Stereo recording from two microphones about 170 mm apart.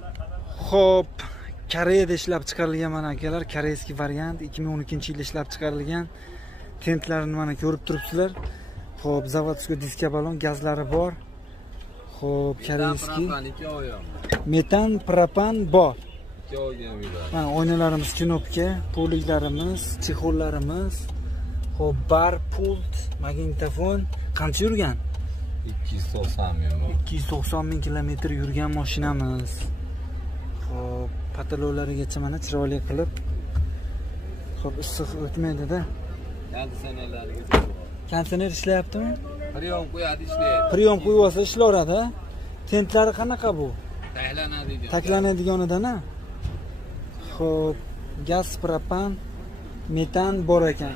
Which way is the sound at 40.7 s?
25° left (ahead or behind).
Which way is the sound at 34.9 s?
20° left (ahead or behind).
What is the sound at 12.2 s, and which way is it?
Speech, 30° left (ahead or behind).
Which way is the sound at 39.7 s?
60° left (ahead or behind).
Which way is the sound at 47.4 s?
20° left (ahead or behind).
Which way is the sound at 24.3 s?
15° left (ahead or behind).